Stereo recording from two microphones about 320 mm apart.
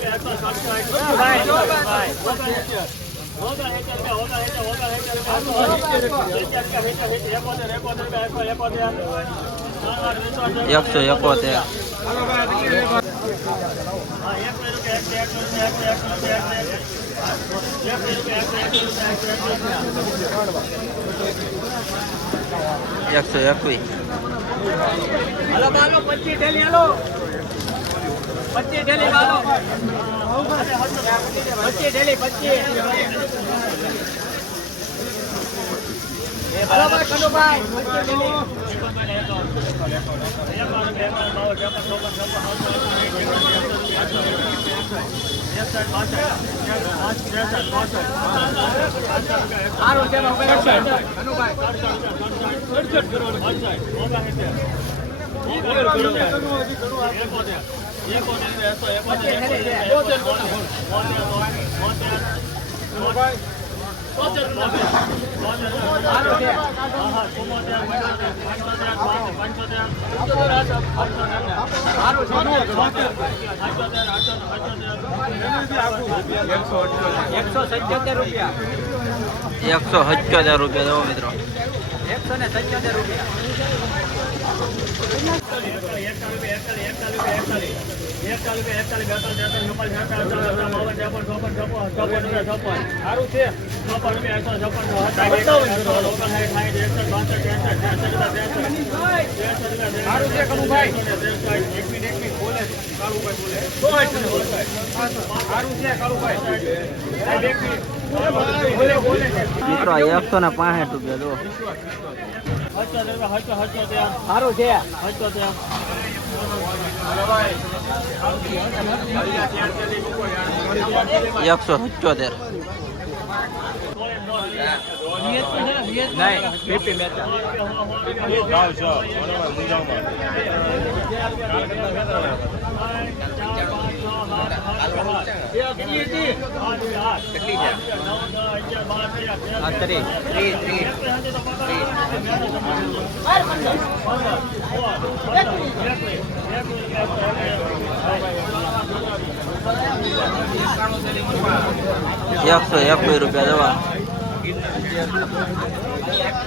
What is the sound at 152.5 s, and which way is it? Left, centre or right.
Speech, centre.